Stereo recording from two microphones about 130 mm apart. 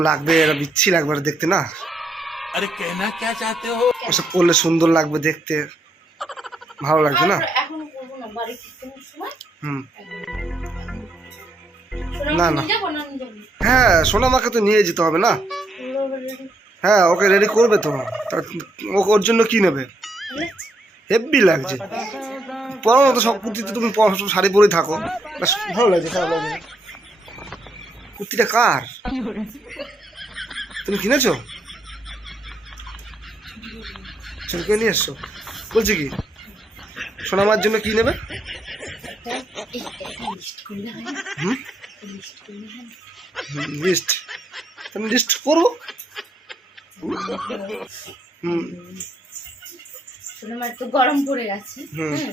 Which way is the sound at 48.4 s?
15° left (ahead or behind).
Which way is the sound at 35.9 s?
Centre (ahead or behind).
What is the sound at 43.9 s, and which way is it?
Speech, 15° left (ahead or behind).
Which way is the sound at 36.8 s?
Centre (ahead or behind).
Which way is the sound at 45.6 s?
Centre (ahead or behind).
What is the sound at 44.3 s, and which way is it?
Snicker, centre (ahead or behind).